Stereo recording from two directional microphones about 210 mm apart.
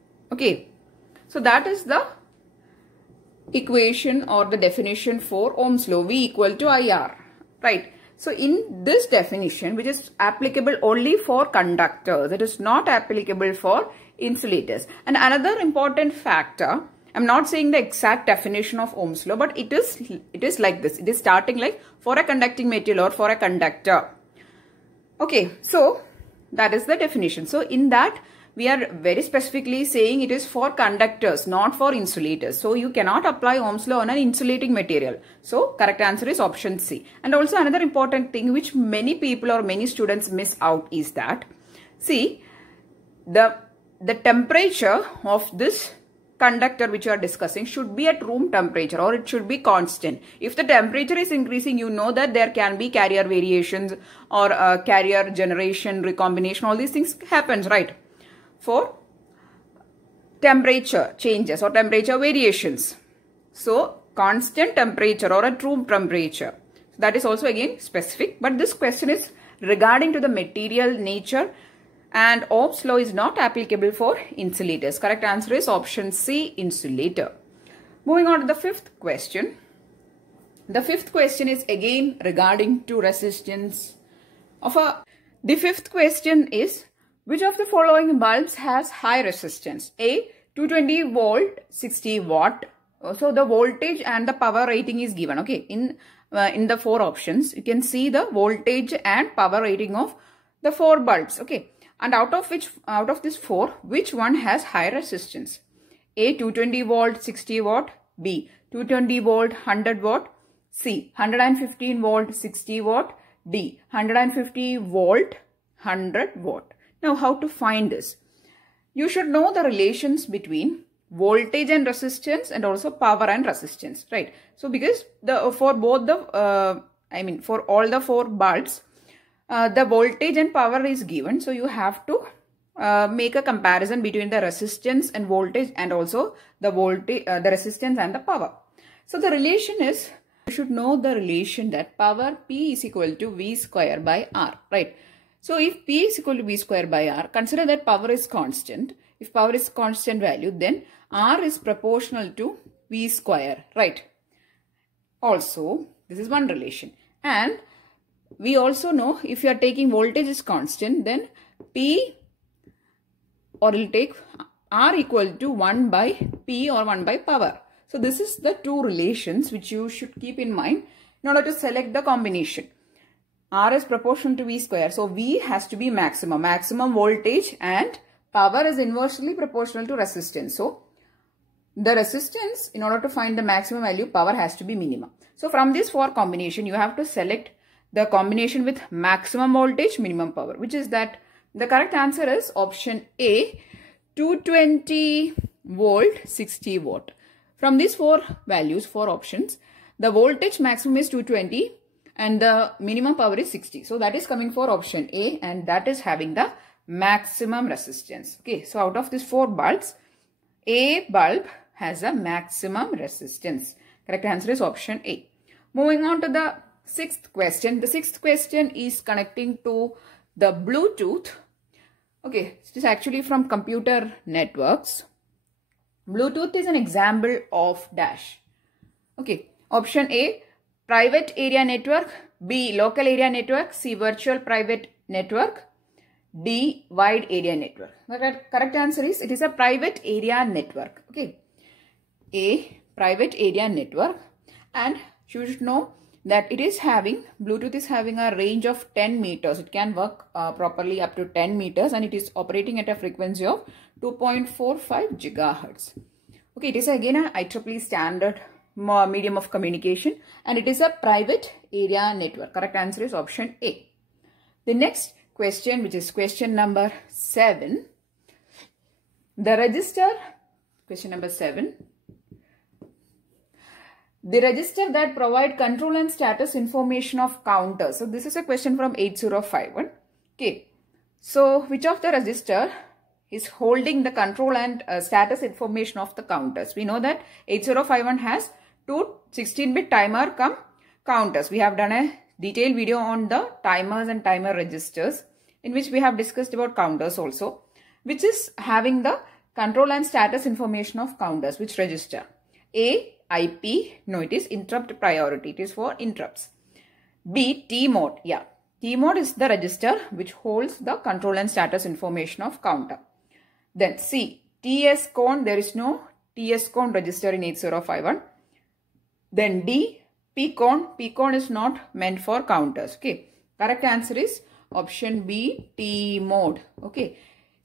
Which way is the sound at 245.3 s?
35° right (ahead or behind).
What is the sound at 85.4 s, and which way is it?
Speech, centre (ahead or behind).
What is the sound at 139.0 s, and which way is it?
A woman's voice, 10° right (ahead or behind).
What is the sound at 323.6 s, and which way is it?
A woman's voice, 15° right (ahead or behind).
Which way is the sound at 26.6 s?
5° left (ahead or behind).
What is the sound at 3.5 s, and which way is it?
Speech, 25° left (ahead or behind).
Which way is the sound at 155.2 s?
25° right (ahead or behind).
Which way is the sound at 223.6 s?
25° left (ahead or behind).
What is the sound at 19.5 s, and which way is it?
A woman's voice, centre (ahead or behind).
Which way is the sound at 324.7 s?
35° right (ahead or behind).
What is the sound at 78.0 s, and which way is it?
Speech, 10° right (ahead or behind).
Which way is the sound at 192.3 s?
25° left (ahead or behind).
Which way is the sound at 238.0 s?
20° left (ahead or behind).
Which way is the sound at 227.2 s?
15° right (ahead or behind).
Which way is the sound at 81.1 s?
35° right (ahead or behind).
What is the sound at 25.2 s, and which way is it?
A woman's voice, 5° left (ahead or behind).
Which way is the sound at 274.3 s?
20° left (ahead or behind).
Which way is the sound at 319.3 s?
5° left (ahead or behind).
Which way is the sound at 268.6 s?
30° right (ahead or behind).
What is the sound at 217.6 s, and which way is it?
A woman's voice, 40° right (ahead or behind).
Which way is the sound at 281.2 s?
Centre (ahead or behind).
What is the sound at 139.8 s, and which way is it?
Speech, 35° right (ahead or behind).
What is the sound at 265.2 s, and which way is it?
Speech, 15° right (ahead or behind).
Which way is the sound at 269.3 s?
10° left (ahead or behind).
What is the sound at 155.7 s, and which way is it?
Speech, 40° right (ahead or behind).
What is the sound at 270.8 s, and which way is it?
A woman's voice, 45° right (ahead or behind).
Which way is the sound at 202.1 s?
35° left (ahead or behind).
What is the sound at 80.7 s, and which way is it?
A woman's voice, 20° right (ahead or behind).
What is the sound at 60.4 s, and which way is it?
Speech, centre (ahead or behind).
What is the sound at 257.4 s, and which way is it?
A woman's voice, 5° left (ahead or behind).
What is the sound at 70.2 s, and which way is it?
Speech, 5° left (ahead or behind).